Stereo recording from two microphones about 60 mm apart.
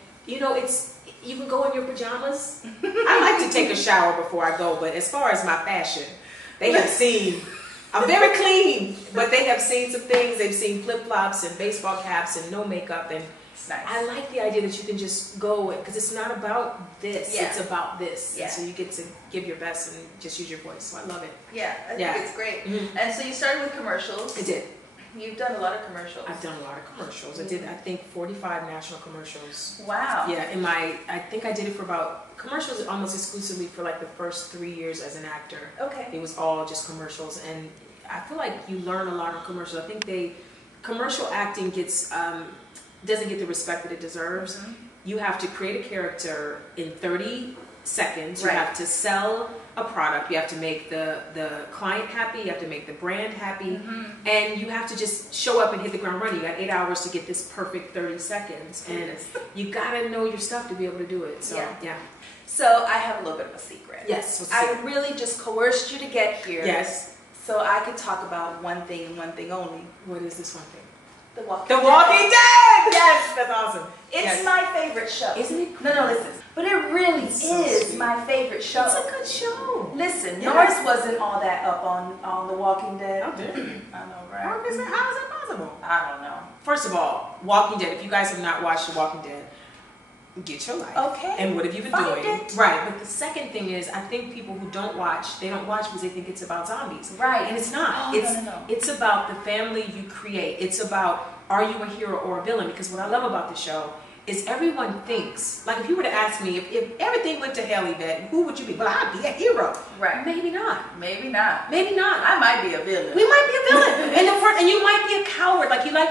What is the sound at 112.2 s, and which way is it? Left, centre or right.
A woman's voice, left.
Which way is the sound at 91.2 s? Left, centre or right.
Centre.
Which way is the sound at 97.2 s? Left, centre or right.
Centre.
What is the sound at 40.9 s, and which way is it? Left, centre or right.
A woman's voice, centre.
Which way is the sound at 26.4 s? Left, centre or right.
Centre.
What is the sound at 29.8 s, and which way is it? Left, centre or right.
A woman's voice, centre.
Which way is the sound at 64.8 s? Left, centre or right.
Centre.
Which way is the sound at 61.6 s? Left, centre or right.
Centre.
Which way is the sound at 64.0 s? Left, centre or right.
Centre.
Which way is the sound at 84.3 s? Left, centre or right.
Centre.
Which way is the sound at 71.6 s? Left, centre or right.
Centre.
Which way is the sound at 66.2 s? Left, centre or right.
Centre.